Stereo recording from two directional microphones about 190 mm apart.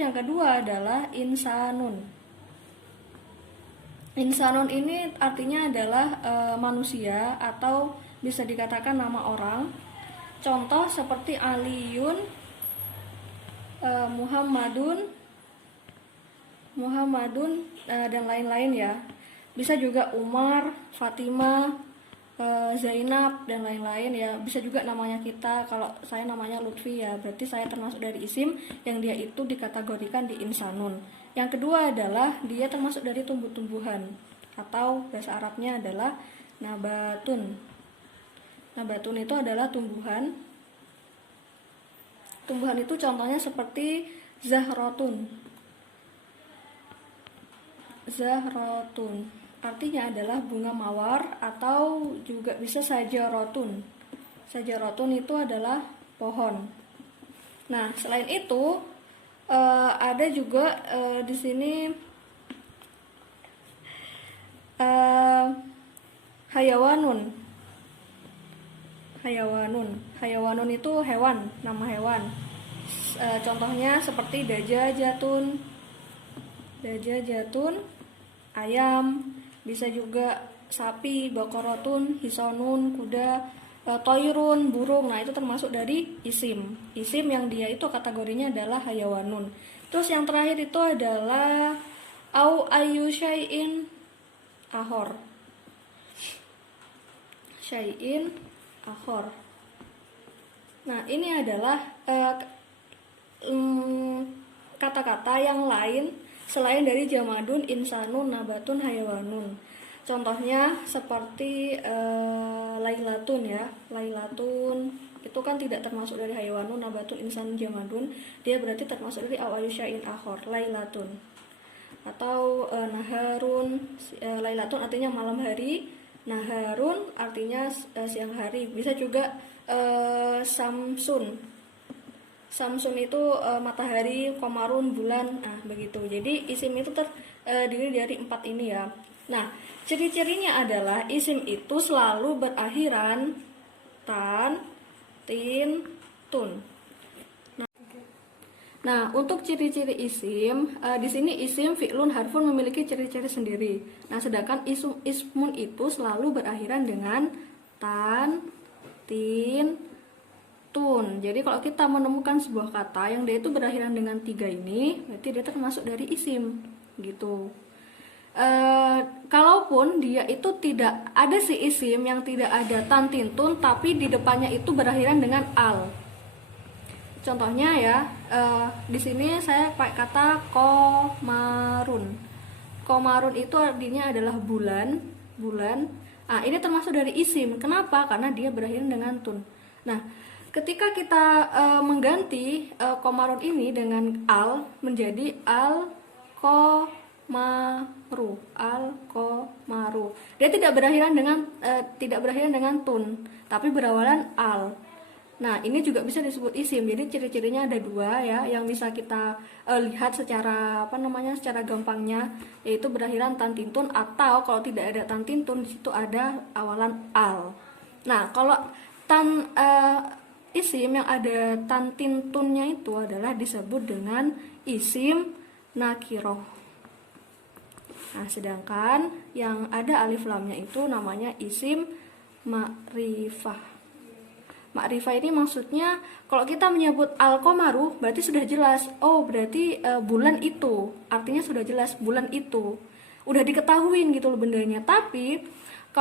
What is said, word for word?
Yang kedua adalah insanun. Insanun ini artinya adalah e, manusia atau bisa dikatakan nama orang. Contoh seperti Aliyun, e, Muhammadun, Muhammadun e, dan lain-lain ya. Bisa juga Umar, Fatimah, e, Zainab dan lain-lain ya. Bisa juga namanya kita. Kalau saya namanya Lutfi ya, berarti saya termasuk dari isim yang dia itu dikategorikan di insanun. Yang kedua adalah dia termasuk dari tumbuh-tumbuhan atau bahasa Arabnya adalah nabatun. Nabatun itu adalah tumbuhan. Tumbuhan itu contohnya seperti zahrotun. Zahrotun artinya adalah bunga mawar atau juga bisa sajarotun. Sajarotun itu adalah pohon. Nah, selain itu Uh, ada juga uh, di sini uh, hayawanun. Hayawanun. Hayawanun itu hewan, nama hewan. Uh, contohnya seperti dajajatun. Dajajatun, ayam. Bisa juga sapi, bakorotun, hisonun, kuda. Toyrun, burung. Nah, itu termasuk dari isim. Isim yang dia itu kategorinya adalah hayawanun. Terus yang terakhir itu adalah au ayu syai'in ahor. Syai'in ahor. Nah, ini adalah uh, um, kata-kata yang lain selain dari jamadun, insanun, nabatun, hayawanun. Contohnya seperti uh, lailatun ya, lailatun itu kan tidak termasuk dari hayawanun, nabatun, insan, jamadun. Dia berarti termasuk dari awayusyain akhor, lailatun. Atau uh, naharun, uh, lailatun artinya malam hari, naharun artinya uh, siang hari. Bisa juga uh, samsun. Samsun itu uh, matahari, komarun, bulan. Nah, begitu. Jadi isim itu terdiri uh, dari empat ini ya. Nah, ciri-cirinya adalah isim itu selalu berakhiran tan, tin, tun. Nah, nah untuk ciri-ciri isim, uh, di sini isim, fi'lun, harfun memiliki ciri-ciri sendiri. Nah, sedangkan ism, ismun itu selalu berakhiran dengan tan, tin, tun. Jadi kalau kita menemukan sebuah kata yang dia itu berakhiran dengan tiga ini, berarti dia termasuk dari isim, gitu. Uh, kalaupun dia itu tidak ada si isim yang tidak ada tan, tin, tun, tapi di depannya itu berakhiran dengan al. Contohnya ya, uh, di sini saya pakai kata komarun. Komarun itu artinya adalah bulan, bulan. Ah, ini termasuk dari isim. Kenapa? Karena dia berakhiran dengan tun. Nah, ketika kita uh, mengganti uh, komarun ini dengan al menjadi al ko maru, al ko maru. Dia tidak berakhiran dengan uh, tidak berakhiran dengan tun, tapi berawalan al. Nah, ini juga bisa disebut isim. Jadi ciri-cirinya ada dua ya, yang bisa kita uh, lihat secara apa namanya, secara gampangnya, yaitu berakhiran tan tin tun, atau kalau tidak ada tan tin tun di situ ada awalan al. Nah, kalau tan uh, isim yang ada tan tin tunnya itu adalah disebut dengan isim nakiroh. Nah, sedangkan yang ada alif lamnya itu namanya isim ma'rifah. Ma'rifah ini maksudnya kalau kita menyebut al-qomaru berarti sudah jelas. Oh, berarti e, bulan itu. Artinya sudah jelas bulan itu. Udah diketahuin gitu loh bendanya. Tapi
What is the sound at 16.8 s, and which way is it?
A woman's voice, 45° right (ahead or behind).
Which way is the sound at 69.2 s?
45° right (ahead or behind).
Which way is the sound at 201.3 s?
35° right (ahead or behind).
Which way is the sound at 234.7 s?
40° right (ahead or behind).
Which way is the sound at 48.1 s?
45° right (ahead or behind).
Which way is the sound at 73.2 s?
45° right (ahead or behind).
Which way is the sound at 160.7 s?
40° right (ahead or behind).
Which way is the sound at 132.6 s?
45° right (ahead or behind).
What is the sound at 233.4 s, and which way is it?
Speech, 40° right (ahead or behind).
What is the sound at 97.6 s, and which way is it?
A woman's voice, 45° right (ahead or behind).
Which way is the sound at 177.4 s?
35° right (ahead or behind).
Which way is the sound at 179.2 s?
40° right (ahead or behind).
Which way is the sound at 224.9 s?
40° right (ahead or behind).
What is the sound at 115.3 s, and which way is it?
A woman's voice, 45° right (ahead or behind).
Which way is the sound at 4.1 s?
45° right (ahead or behind).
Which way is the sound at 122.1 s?
45° right (ahead or behind).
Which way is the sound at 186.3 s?
40° right (ahead or behind).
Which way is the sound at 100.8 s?
40° right (ahead or behind).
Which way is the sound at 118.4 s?
40° right (ahead or behind).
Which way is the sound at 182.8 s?
35° right (ahead or behind).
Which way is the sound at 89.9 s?
40° right (ahead or behind).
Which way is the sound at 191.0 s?
40° right (ahead or behind).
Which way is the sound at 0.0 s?
45° right (ahead or behind).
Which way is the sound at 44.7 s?
45° right (ahead or behind).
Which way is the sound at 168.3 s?
35° right (ahead or behind).